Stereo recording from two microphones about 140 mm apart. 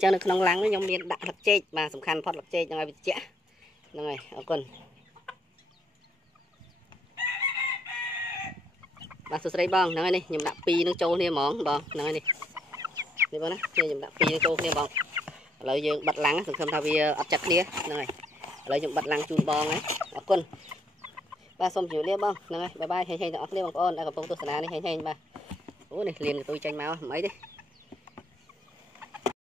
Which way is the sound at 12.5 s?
25° right (ahead or behind).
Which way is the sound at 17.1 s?
30° right (ahead or behind).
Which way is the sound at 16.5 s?
15° right (ahead or behind).